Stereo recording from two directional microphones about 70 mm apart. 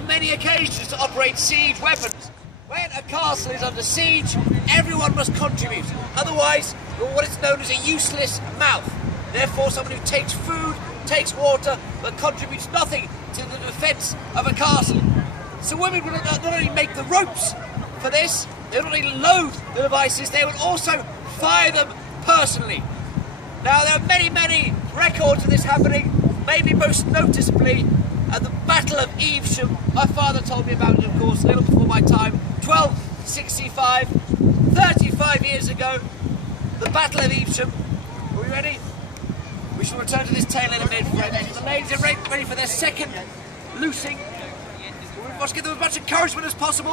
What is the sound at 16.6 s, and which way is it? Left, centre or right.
A man's voice, right.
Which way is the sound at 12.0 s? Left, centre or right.
Right.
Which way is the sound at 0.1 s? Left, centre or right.
Right.